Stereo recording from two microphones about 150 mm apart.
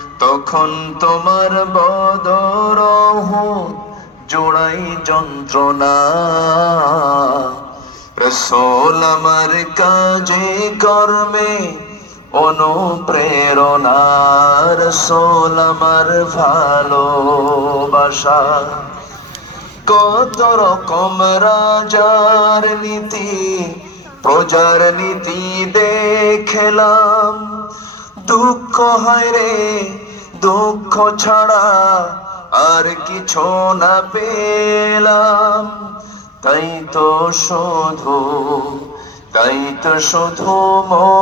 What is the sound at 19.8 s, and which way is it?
Speech, 25° left (ahead or behind).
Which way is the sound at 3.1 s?
25° left (ahead or behind).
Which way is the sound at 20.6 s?
25° left (ahead or behind).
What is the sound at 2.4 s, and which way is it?
Music, 65° left (ahead or behind).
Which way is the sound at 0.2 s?
65° left (ahead or behind).